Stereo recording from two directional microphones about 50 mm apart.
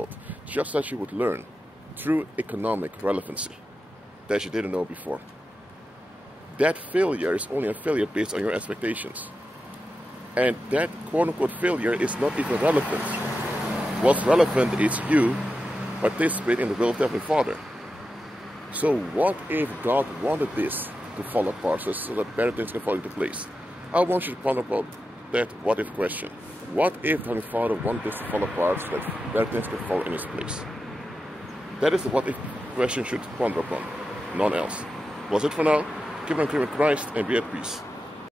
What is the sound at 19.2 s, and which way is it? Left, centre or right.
Speech, right.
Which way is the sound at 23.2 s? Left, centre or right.
Right.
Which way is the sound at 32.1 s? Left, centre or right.
Right.